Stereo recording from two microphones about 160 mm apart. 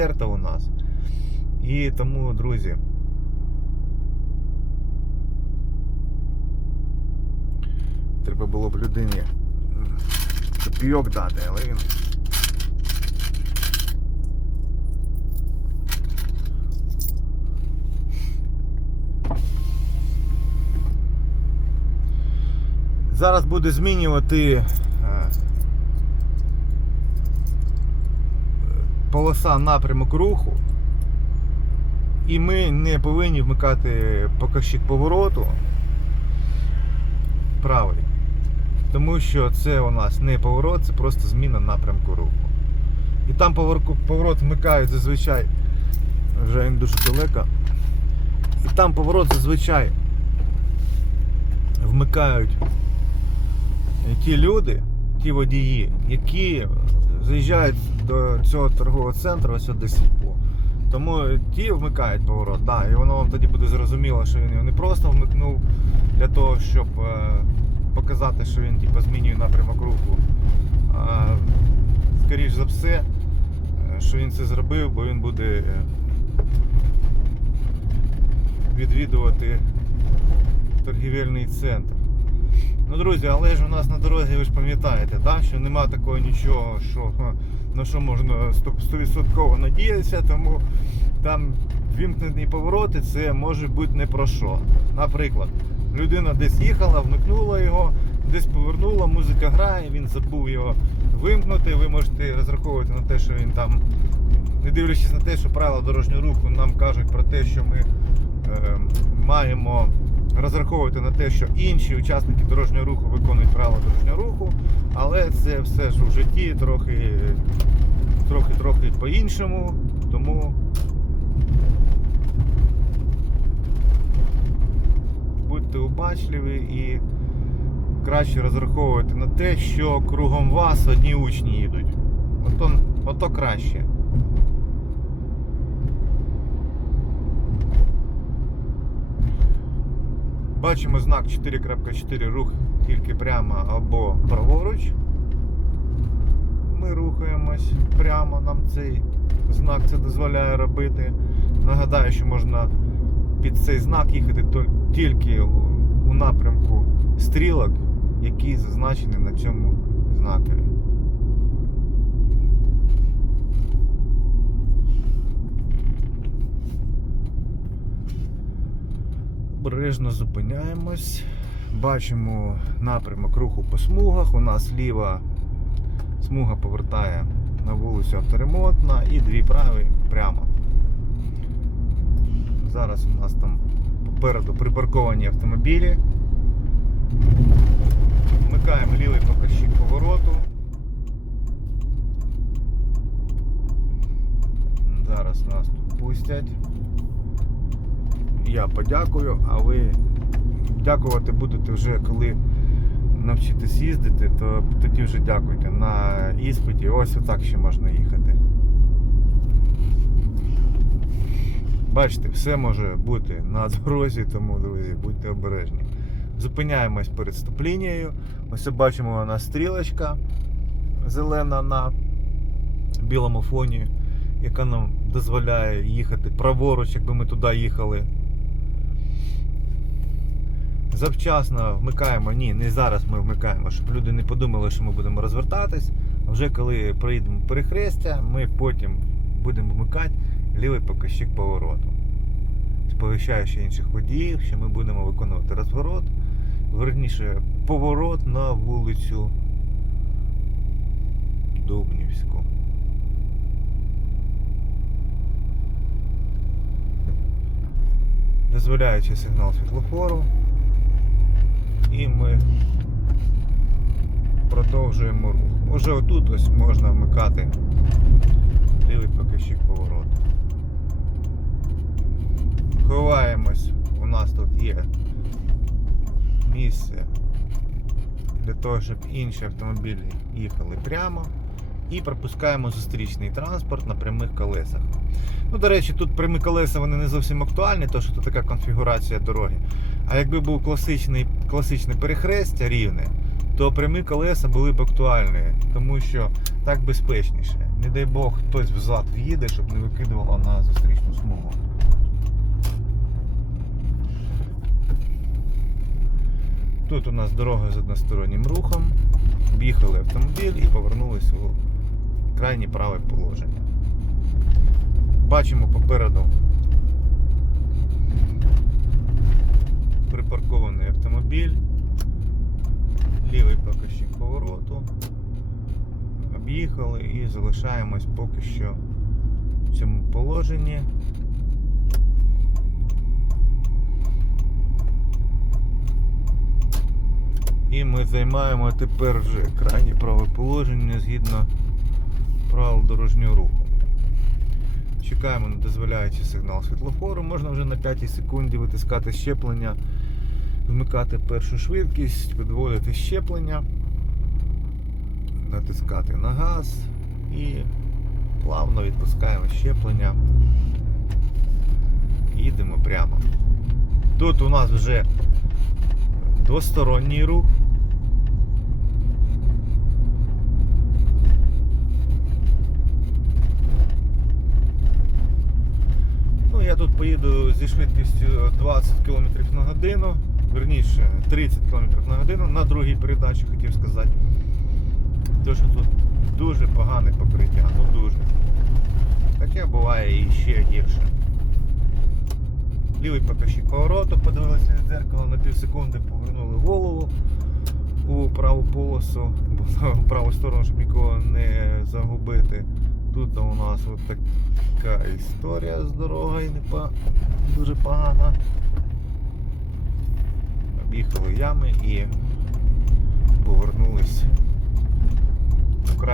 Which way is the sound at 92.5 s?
50° right (ahead or behind).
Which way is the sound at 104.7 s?
50° right (ahead or behind).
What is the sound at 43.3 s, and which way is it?
Speech, 35° right (ahead or behind).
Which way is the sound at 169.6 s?
45° right (ahead or behind).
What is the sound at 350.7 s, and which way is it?
Speech, 45° right (ahead or behind).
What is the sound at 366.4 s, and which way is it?
Speech, 50° right (ahead or behind).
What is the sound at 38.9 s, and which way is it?
Speech, 40° right (ahead or behind).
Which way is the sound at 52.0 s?
35° right (ahead or behind).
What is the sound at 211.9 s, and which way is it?
Speech, 45° right (ahead or behind).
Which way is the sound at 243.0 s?
50° right (ahead or behind).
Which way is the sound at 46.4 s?
35° right (ahead or behind).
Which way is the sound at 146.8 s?
45° right (ahead or behind).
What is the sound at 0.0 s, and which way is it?
Speech, 45° right (ahead or behind).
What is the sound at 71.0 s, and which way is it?
Vehicle, 50° right (ahead or behind).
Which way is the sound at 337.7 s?
40° right (ahead or behind).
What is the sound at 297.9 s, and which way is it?
Speech, 55° right (ahead or behind).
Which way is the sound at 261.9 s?
45° right (ahead or behind).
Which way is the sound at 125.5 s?
50° right (ahead or behind).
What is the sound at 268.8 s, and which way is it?
Speech, 40° right (ahead or behind).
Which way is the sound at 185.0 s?
50° right (ahead or behind).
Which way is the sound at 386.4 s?
50° right (ahead or behind).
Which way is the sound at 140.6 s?
45° right (ahead or behind).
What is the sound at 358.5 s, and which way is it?
Speech, 45° right (ahead or behind).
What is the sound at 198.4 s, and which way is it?
Speech, 45° right (ahead or behind).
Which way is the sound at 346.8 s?
45° right (ahead or behind).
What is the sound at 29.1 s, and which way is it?
Speech, 35° right (ahead or behind).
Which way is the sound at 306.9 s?
50° right (ahead or behind).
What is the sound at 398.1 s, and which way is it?
Speech, 50° right (ahead or behind).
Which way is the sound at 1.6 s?
45° right (ahead or behind).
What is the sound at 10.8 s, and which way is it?
Speech, 10° right (ahead or behind).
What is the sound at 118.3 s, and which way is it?
Speech, 45° right (ahead or behind).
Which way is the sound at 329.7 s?
45° right (ahead or behind).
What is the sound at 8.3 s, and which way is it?
Speech, 30° right (ahead or behind).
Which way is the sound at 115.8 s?
45° right (ahead or behind).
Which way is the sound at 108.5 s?
50° right (ahead or behind).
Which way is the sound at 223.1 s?
40° right (ahead or behind).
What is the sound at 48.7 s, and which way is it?
Speech, 35° right (ahead or behind).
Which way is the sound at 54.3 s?
40° right (ahead or behind).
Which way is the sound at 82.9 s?
45° right (ahead or behind).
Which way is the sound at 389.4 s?
45° right (ahead or behind).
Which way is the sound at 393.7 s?
50° right (ahead or behind).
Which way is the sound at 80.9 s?
45° right (ahead or behind).